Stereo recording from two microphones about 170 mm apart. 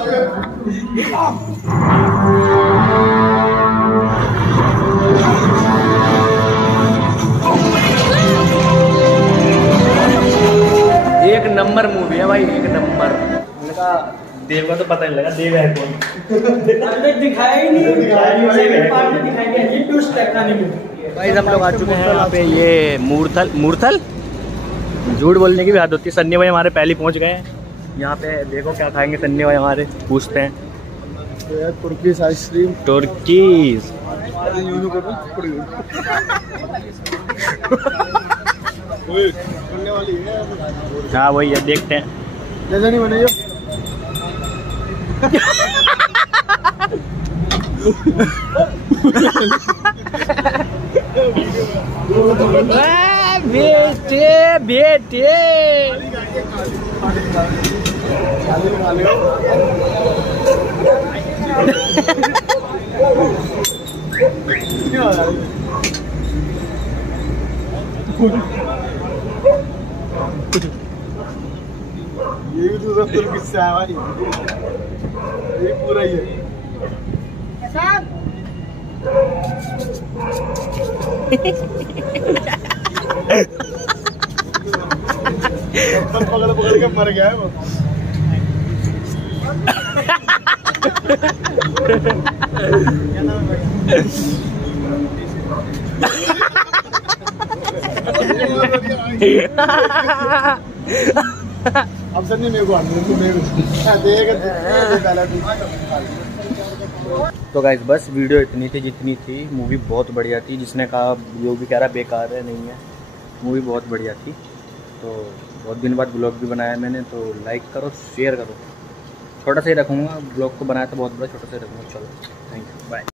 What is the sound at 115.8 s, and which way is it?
Speech, 15° left (ahead or behind).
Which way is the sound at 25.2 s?
20° right (ahead or behind).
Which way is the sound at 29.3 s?
15° right (ahead or behind).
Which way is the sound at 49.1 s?
15° left (ahead or behind).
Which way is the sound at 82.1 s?
10° left (ahead or behind).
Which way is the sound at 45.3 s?
Centre (ahead or behind).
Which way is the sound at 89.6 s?
10° left (ahead or behind).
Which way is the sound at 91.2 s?
5° left (ahead or behind).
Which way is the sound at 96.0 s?
10° left (ahead or behind).